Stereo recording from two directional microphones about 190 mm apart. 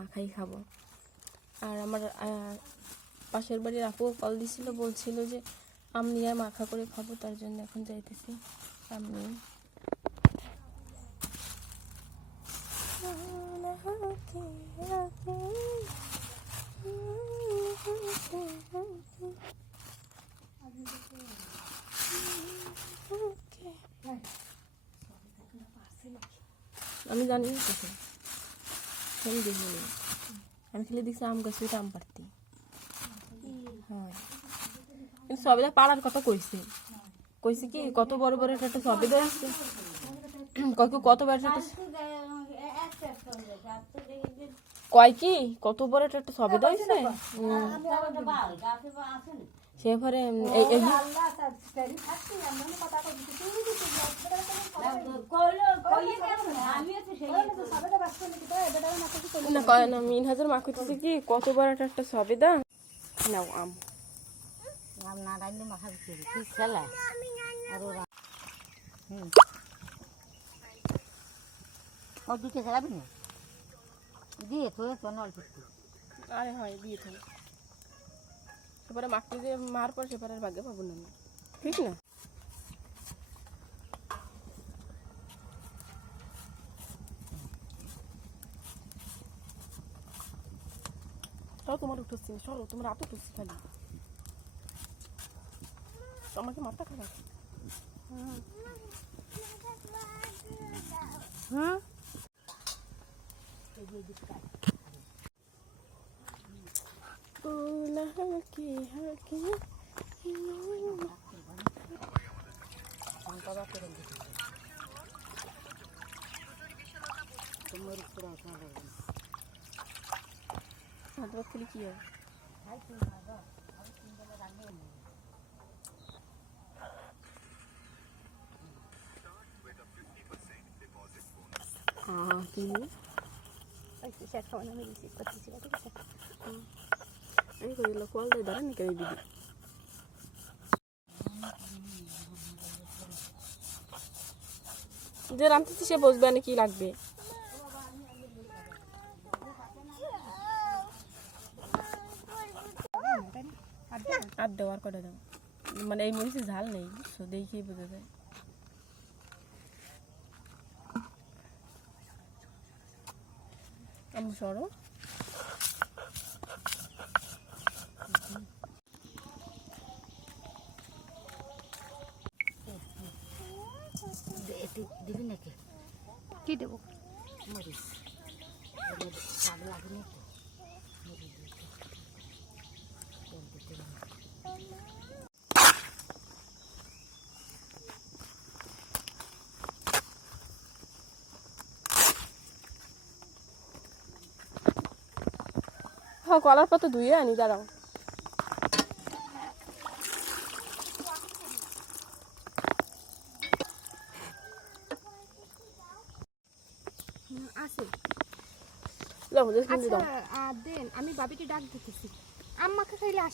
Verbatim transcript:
মাখাই খাবো। আর আমার পাশের বাড়ির আপুও কল দিছিল, বলছিল যে আম নিয়ে মাখা করে খাবো, তার জন্য এখন যাইতেছি আম নিয়ে। আমি জানি না কিছু, আমি দেখিনি, আমি খেলে দেখছি আম গাছ আম পারতি। হ্যাঁ, কিন্তু সবেদা পাড়ার কথা কইছে, কইছে কি কত বড় বড় একটা সবেদা আছে, কয় কত বড় একটা কয় কি কত বড় একটা সবেদা হয়েছে। সে পরে মিন হাজার মা কইতেছে কি কত বড় একটা সবেদা। নাও আম আম না রাইলে মাখা দিতে ঠিক খেলা আর হুম ও দুটো খেলাবি না দিয়ে তো তো অল্প আরে হয় দিয়ে তো সেবারে মাখতে দিয়ে মার পর সেবারে ভাগে পাবো না, ঠিক না? তাও তোমার উঠছি সরো, তোমার হাতে উঠছি খালি আমাকে মাথা খারাপ। হুম হুম কি Ay, kalau lo kual deh, darah nih kayak gini. Dia nanti sih bos banyak ki lagbe. Ada war kau dah. Mana ini mesti zhal nih, so deh ki bos deh. Kamu soro? দিবি নাকি? কি দেবো? মরিচ শাক লাগে না হ্যাঁ কলার পাতা ধুয়ে আনি, দাঁড়াও। আমি বাবিকে ডাক দিতেছি, আম মাখা খাইলে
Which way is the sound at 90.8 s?
35° left (ahead or behind).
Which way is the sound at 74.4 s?
15° left (ahead or behind).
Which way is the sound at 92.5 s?
30° left (ahead or behind).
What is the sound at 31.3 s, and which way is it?
Speech, 30° left (ahead or behind).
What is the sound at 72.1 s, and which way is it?
Speech, 5° left (ahead or behind).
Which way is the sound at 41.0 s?
45° left (ahead or behind).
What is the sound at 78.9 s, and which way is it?
Speech, 55° left (ahead or behind).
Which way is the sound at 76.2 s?
55° left (ahead or behind).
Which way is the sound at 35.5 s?
45° left (ahead or behind).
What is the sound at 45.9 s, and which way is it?
A woman's voice, 10° left (ahead or behind).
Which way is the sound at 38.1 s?
50° left (ahead or behind).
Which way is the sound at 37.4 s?
10° left (ahead or behind).